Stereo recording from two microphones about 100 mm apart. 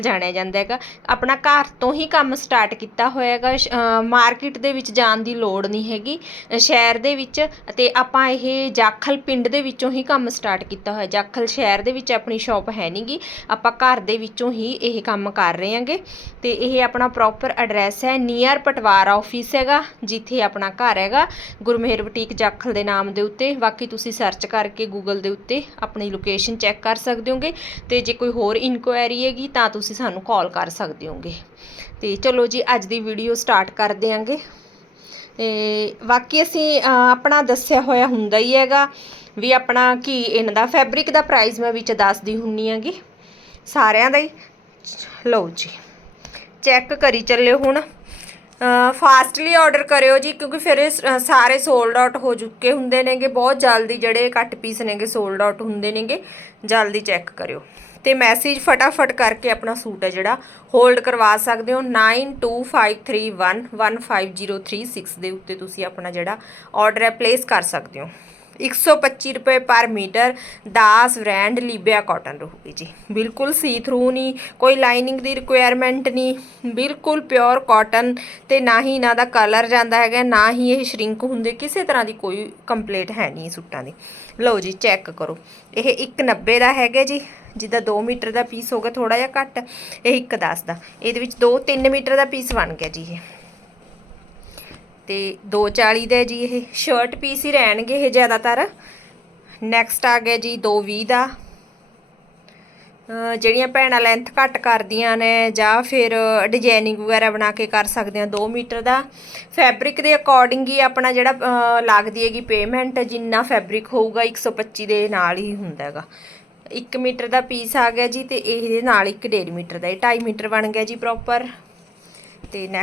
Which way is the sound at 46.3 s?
20° right (ahead or behind).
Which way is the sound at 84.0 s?
25° right (ahead or behind).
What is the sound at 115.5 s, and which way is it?
Speech, 10° right (ahead or behind).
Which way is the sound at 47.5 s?
10° right (ahead or behind).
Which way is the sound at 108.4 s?
40° right (ahead or behind).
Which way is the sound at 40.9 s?
40° right (ahead or behind).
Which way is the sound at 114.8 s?
30° right (ahead or behind).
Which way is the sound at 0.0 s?
15° right (ahead or behind).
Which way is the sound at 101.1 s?
25° right (ahead or behind).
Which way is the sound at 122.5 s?
25° right (ahead or behind).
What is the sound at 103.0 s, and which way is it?
A woman's voice, 25° right (ahead or behind).